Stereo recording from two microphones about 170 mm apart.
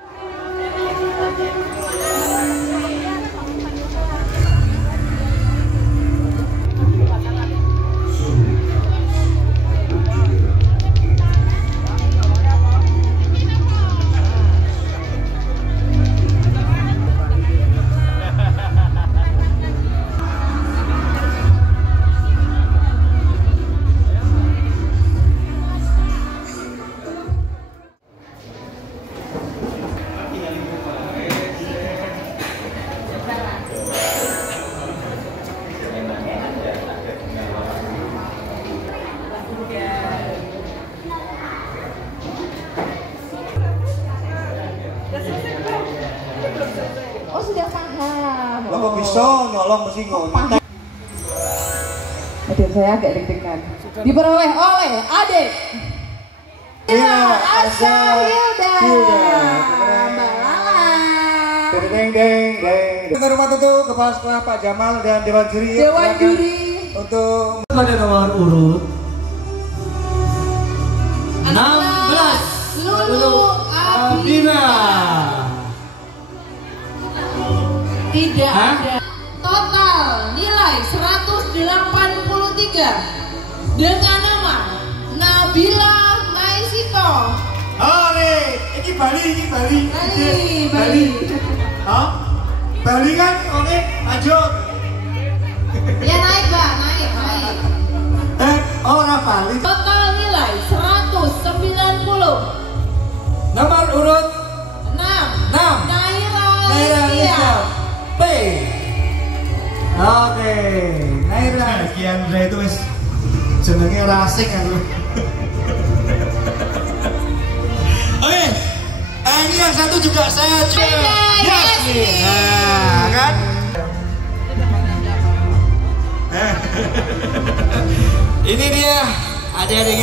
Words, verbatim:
Oh sudah paham. Lo kok bisa nyolong mesti ngomong. Aduh saya agak deg-degan. Diperoleh oleh adik Iya, Asya Hilda Mbak Lala. Deng deng deng deng. Terima kasih kepada sekolah Pak Jamal dan Dewan Juri. Dewan Juri. Untuk pada nomor urut enam belas Lulu Abina. Tidak Hah? ada. Total nilai seratus delapan puluh tiga dengan nama Nabila Naisito. Oh nih, ini Bali, ini Bali. Bali, Bali. Oh, Bali kan, oke, lanjut. Ya naik Mbak, naik, naik. Eh, orang Bali. Total nilai seratus sembilan puluh. Nomor urut enam. enam. Naira Alicia. P. Oke, Naira. Sekian Naira itu wis jenenge ora asing aku. Oke, ini yang satu juga saya juga. Yes, nah kan? Ini dia adik-adik.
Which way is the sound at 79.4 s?
25° right (ahead or behind).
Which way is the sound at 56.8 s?
35° right (ahead or behind).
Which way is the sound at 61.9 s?
50° right (ahead or behind).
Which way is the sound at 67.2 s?
40° right (ahead or behind).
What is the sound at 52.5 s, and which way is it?
Music, 10° right (ahead or behind).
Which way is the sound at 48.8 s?
40° right (ahead or behind).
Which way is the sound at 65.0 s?
55° right (ahead or behind).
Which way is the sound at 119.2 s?
10° right (ahead or behind).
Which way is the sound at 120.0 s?
10° right (ahead or behind).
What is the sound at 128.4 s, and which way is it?
Speech, 10° right (ahead or behind).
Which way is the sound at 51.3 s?
Centre (ahead or behind).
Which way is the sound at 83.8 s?
35° right (ahead or behind).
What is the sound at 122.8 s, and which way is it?
Speech, 10° left (ahead or behind).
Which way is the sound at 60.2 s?
85° right.